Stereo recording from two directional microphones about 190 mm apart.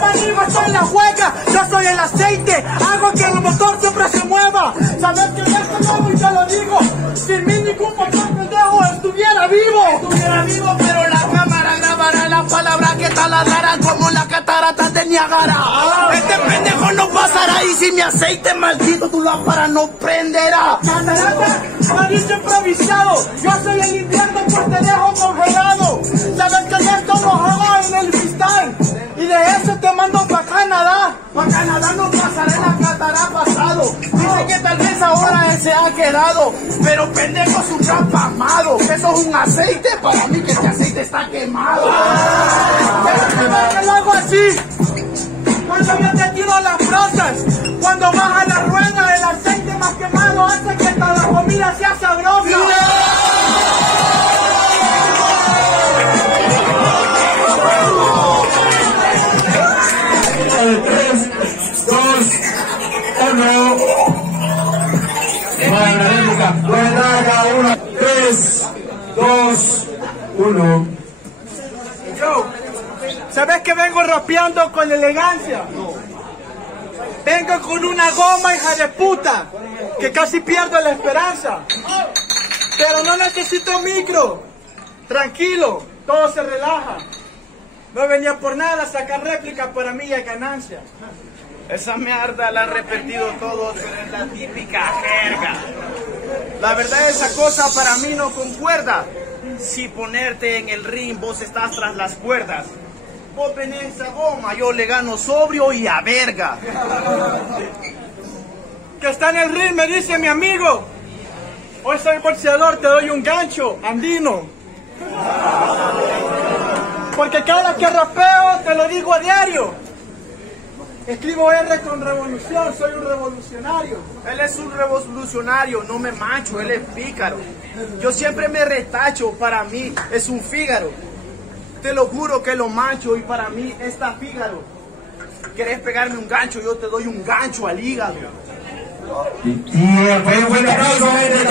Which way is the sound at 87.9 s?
10° left (ahead or behind).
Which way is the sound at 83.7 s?
20° right (ahead or behind).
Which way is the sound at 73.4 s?
10° right (ahead or behind).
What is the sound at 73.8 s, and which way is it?
A man's voice, centre (ahead or behind).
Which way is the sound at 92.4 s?
5° left (ahead or behind).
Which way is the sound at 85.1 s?
5° right (ahead or behind).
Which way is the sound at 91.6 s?
20° left (ahead or behind).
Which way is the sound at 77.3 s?
Centre (ahead or behind).